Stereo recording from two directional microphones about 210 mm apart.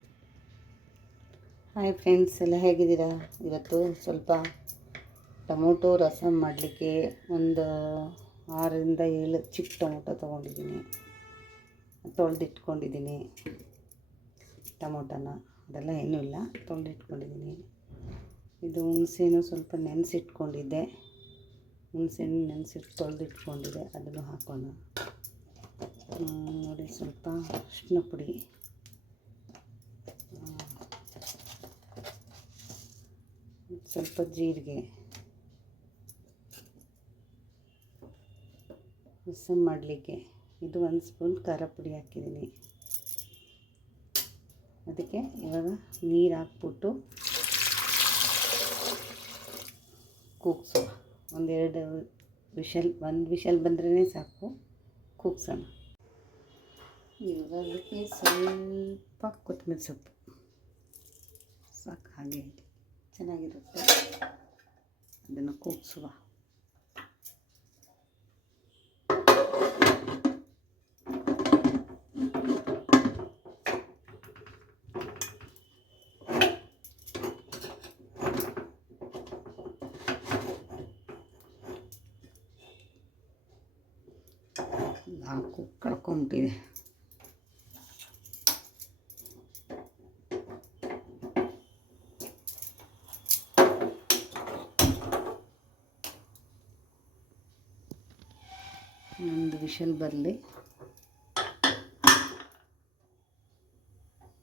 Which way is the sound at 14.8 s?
Centre (ahead or behind).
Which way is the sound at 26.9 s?
15° right (ahead or behind).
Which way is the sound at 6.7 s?
5° right (ahead or behind).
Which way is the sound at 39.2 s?
10° right (ahead or behind).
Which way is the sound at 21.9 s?
5° right (ahead or behind).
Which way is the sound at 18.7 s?
15° right (ahead or behind).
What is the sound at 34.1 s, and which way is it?
A woman's voice, 5° right (ahead or behind).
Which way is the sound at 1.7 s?
15° right (ahead or behind).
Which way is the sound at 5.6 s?
20° right (ahead or behind).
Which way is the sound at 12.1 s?
5° right (ahead or behind).